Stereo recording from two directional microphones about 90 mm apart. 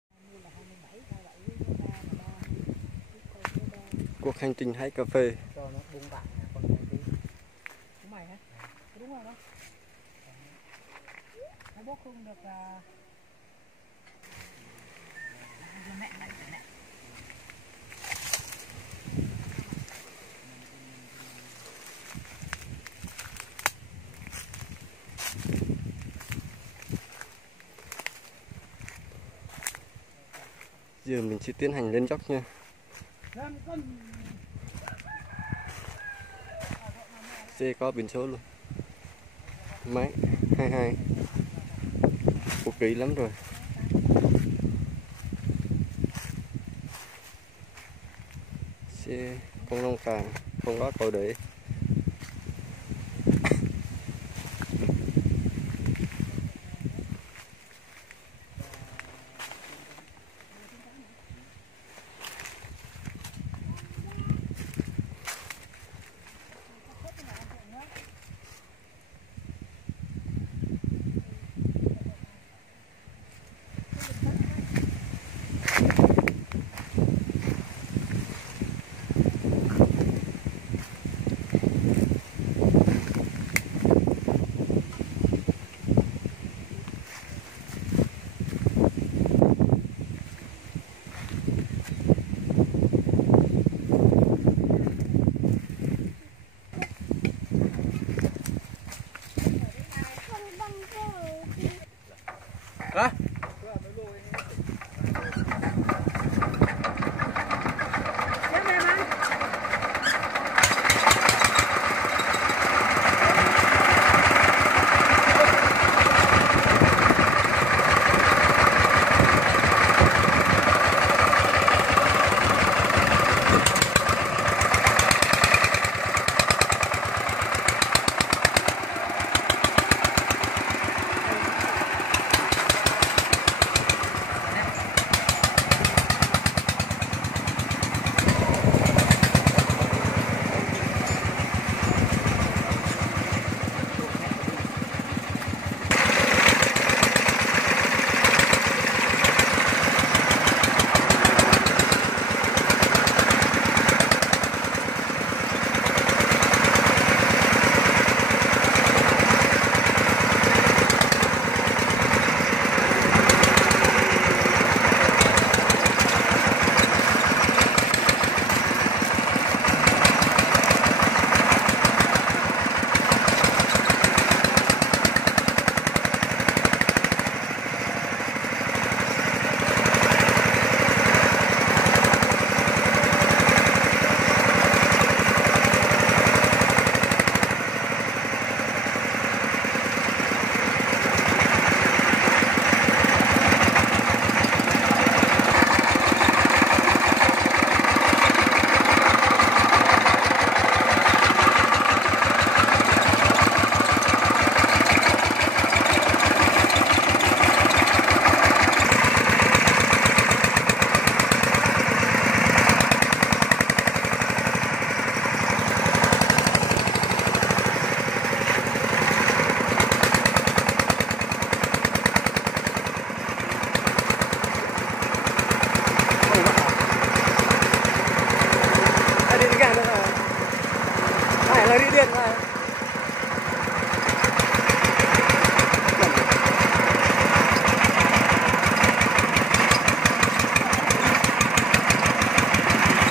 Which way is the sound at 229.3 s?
15° left (ahead or behind).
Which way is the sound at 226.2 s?
20° left (ahead or behind).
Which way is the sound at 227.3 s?
25° left (ahead or behind).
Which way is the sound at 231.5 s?
25° left (ahead or behind).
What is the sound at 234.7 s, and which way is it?
Engine, 10° left (ahead or behind).